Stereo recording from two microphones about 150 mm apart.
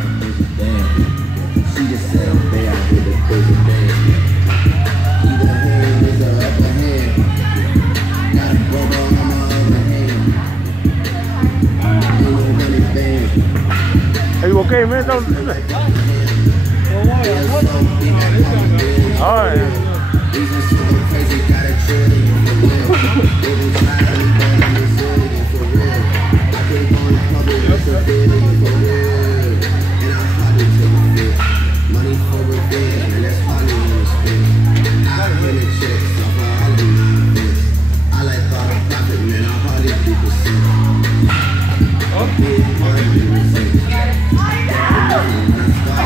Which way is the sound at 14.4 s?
15° left (ahead or behind).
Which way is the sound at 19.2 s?
15° left (ahead or behind).